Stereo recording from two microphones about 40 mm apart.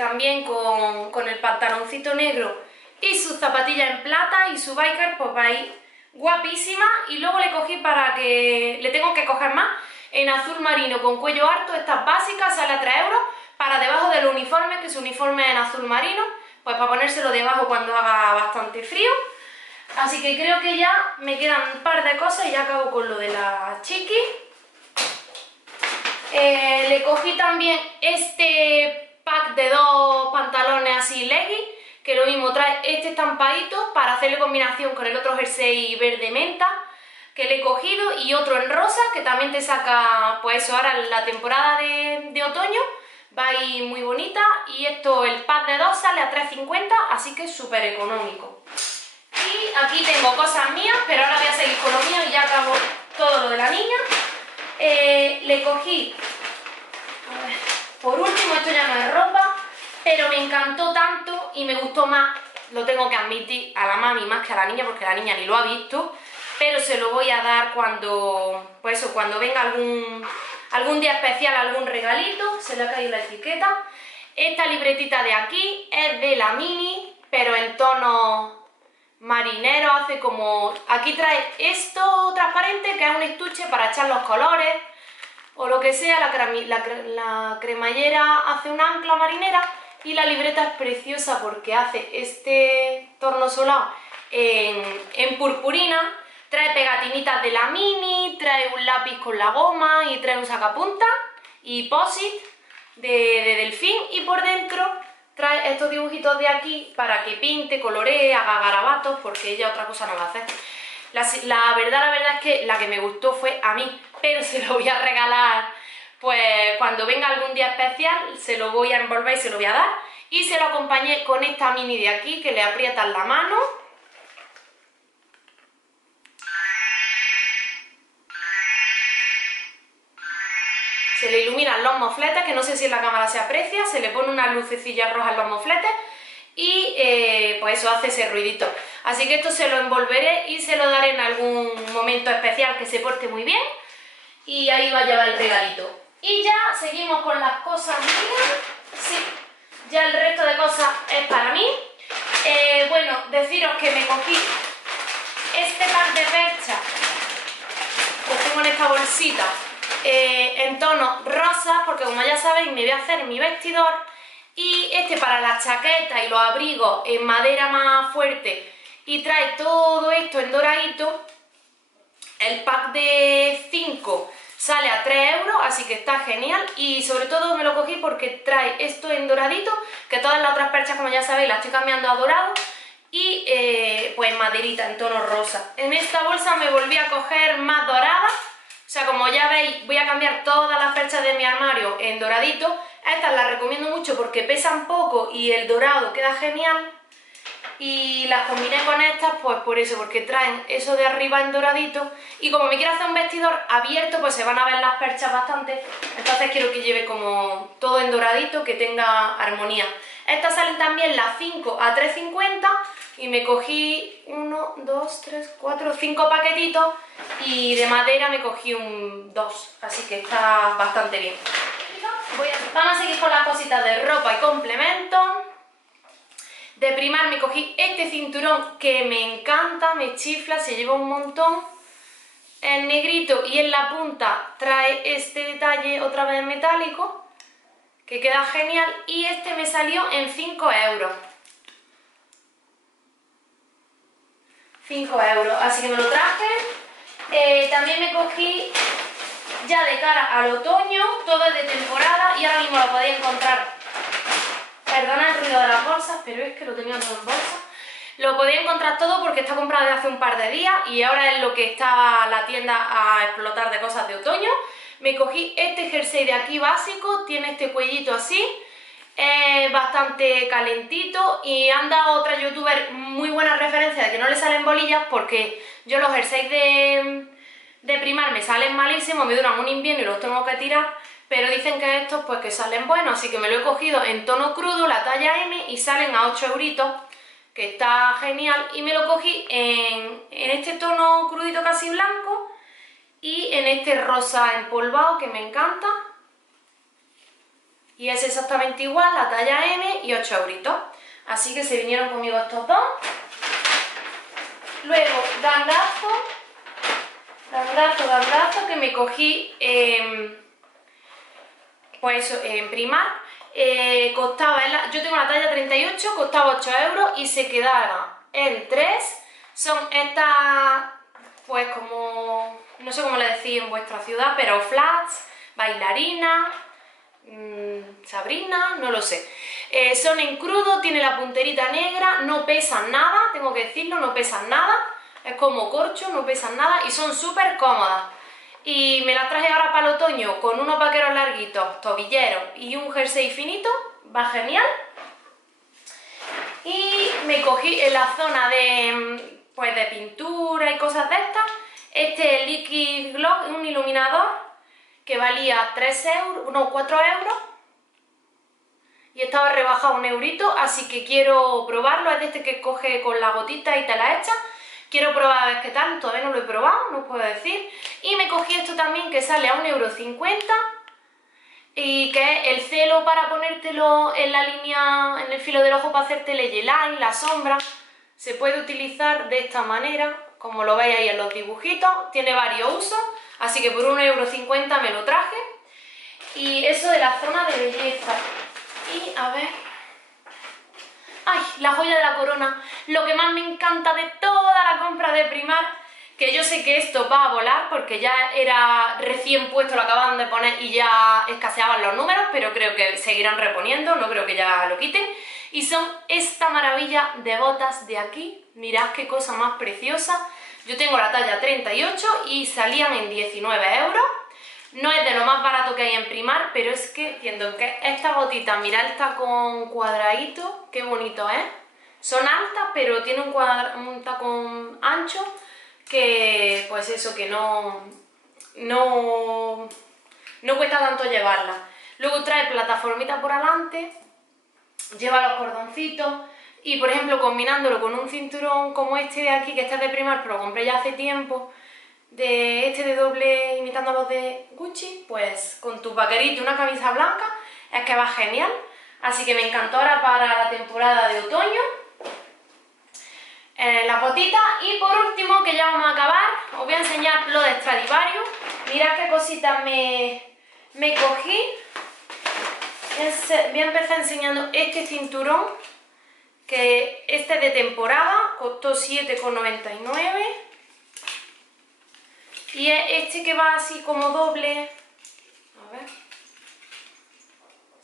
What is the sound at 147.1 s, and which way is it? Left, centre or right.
A woman's voice, centre.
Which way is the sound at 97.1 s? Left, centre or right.
Centre.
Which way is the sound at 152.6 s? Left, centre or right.
Centre.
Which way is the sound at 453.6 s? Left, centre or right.
Centre.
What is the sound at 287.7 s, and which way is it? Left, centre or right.
A woman's voice, centre.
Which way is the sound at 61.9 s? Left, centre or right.
Left.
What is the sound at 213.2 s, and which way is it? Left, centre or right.
Speech, centre.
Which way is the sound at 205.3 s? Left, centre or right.
Left.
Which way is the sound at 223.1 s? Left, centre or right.
Left.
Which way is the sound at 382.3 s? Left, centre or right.
Centre.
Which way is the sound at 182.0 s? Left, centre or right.
Centre.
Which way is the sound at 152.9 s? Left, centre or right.
Centre.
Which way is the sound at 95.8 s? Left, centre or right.
Centre.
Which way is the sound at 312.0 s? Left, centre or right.
Centre.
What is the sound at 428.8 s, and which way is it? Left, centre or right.
A woman's voice, centre.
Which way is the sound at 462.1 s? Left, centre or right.
Left.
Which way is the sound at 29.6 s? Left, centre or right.
Centre.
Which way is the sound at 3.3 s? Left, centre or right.
Centre.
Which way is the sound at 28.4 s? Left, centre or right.
Centre.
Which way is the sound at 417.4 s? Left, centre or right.
Centre.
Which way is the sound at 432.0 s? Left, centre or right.
Centre.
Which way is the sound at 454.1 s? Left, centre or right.
Left.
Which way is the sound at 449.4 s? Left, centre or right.
Centre.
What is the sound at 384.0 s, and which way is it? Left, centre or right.
A woman's voice, centre.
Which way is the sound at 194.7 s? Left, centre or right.
Left.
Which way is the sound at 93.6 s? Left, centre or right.
Centre.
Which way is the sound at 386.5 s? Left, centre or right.
Centre.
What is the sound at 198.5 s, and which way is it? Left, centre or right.
Speech, centre.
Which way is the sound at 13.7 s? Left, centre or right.
Left.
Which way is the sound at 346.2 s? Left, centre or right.
Centre.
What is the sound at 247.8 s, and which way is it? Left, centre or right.
A woman's voice, centre.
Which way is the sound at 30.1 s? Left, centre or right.
Centre.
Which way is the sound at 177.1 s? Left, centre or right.
Left.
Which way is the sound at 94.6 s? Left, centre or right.
Centre.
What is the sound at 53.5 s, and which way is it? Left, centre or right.
A woman's voice, centre.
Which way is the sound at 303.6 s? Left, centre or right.
Left.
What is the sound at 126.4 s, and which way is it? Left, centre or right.
Music, centre.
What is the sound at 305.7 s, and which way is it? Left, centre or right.
Speech, left.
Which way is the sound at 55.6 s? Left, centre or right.
Centre.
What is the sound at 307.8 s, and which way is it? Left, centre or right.
A woman's voice, left.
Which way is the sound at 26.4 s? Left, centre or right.
Centre.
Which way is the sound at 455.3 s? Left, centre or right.
Centre.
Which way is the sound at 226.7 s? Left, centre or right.
Centre.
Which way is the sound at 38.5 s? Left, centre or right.
Left.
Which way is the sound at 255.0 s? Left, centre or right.
Centre.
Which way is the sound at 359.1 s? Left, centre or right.
Centre.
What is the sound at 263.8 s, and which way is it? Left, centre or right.
A woman's voice, left.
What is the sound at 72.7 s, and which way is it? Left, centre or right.
A woman's voice, left.